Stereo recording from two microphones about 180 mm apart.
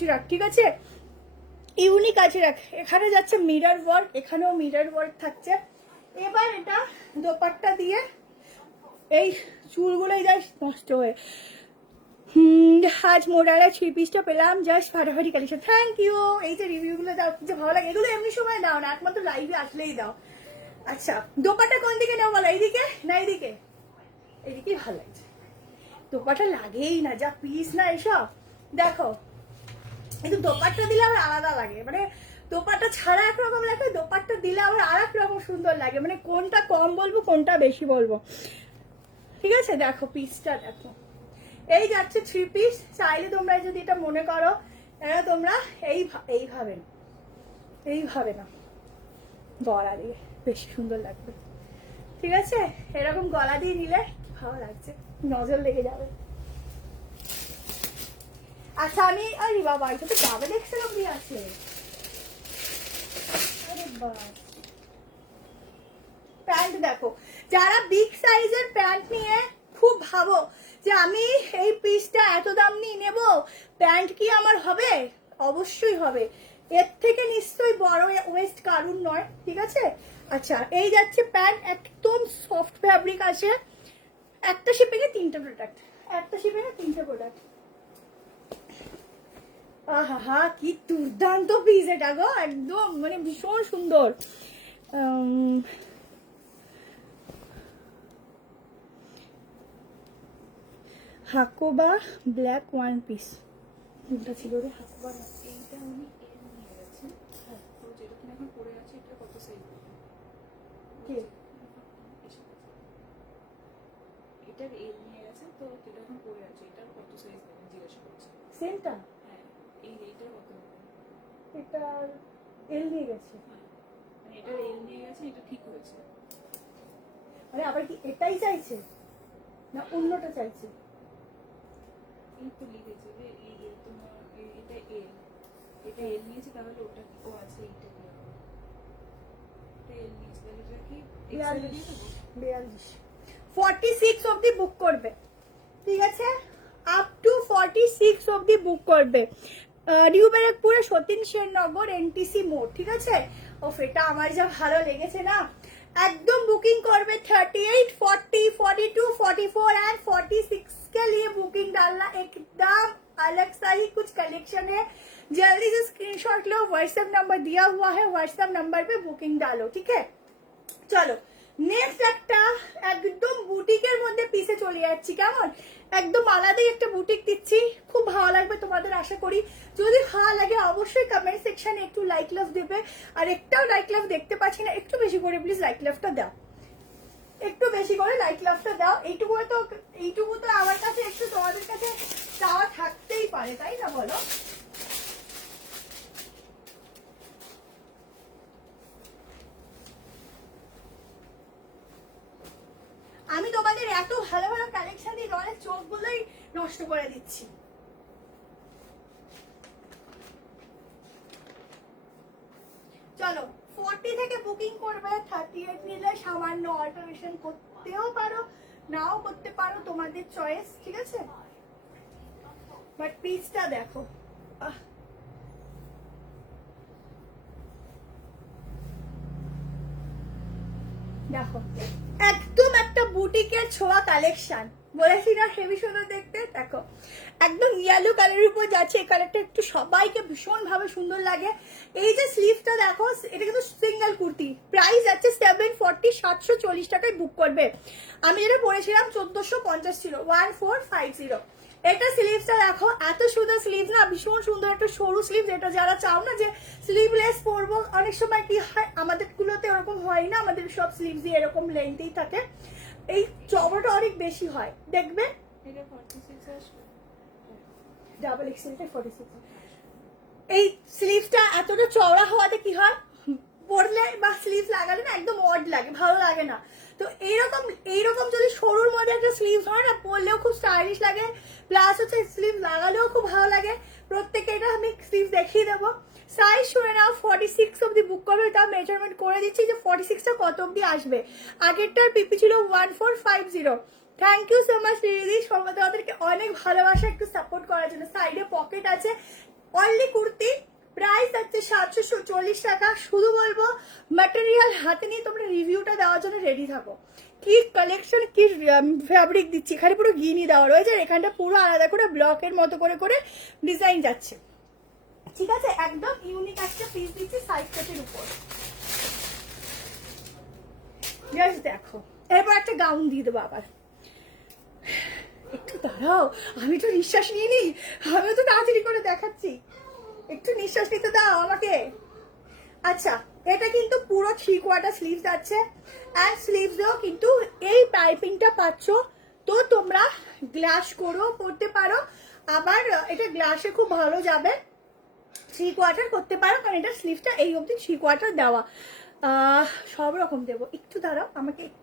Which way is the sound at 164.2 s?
15° right (ahead or behind).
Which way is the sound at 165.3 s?
20° right (ahead or behind).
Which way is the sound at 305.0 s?
25° right (ahead or behind).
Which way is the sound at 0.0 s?
25° right (ahead or behind).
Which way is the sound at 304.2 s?
25° right (ahead or behind).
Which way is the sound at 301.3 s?
15° right (ahead or behind).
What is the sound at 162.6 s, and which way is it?
A woman's voice, 15° right (ahead or behind).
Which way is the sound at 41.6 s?
15° right (ahead or behind).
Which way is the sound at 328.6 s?
20° right (ahead or behind).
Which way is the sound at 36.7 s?
30° right (ahead or behind).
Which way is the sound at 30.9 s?
15° right (ahead or behind).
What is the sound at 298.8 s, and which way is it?
Speech, 15° right (ahead or behind).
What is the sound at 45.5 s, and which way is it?
A woman's voice, 15° right (ahead or behind).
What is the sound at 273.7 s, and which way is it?
A woman's voice, 15° right (ahead or behind).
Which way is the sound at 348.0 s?
25° right (ahead or behind).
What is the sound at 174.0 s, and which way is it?
A woman's voice, 15° right (ahead or behind).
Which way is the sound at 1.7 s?
40° right (ahead or behind).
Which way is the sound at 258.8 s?
20° right (ahead or behind).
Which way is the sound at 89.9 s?
20° right (ahead or behind).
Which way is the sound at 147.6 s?
25° right (ahead or behind).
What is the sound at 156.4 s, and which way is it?
A woman's voice, 55° left (ahead or behind).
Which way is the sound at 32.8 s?
15° right (ahead or behind).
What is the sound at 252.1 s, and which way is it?
A woman's voice, 15° right (ahead or behind).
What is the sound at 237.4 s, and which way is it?
A woman's voice, 30° right (ahead or behind).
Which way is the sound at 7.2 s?
20° right (ahead or behind).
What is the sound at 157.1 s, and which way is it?
Speech, 25° right (ahead or behind).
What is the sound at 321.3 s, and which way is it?
A woman's voice, 15° right (ahead or behind).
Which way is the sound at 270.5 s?
20° right (ahead or behind).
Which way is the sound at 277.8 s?
15° right (ahead or behind).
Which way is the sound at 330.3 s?
15° right (ahead or behind).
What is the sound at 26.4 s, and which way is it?
A woman's voice, 25° right (ahead or behind).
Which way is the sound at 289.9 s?
25° right (ahead or behind).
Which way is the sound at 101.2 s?
35° right (ahead or behind).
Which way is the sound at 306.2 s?
20° right (ahead or behind).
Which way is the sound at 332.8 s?
15° right (ahead or behind).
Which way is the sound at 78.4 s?
20° right (ahead or behind).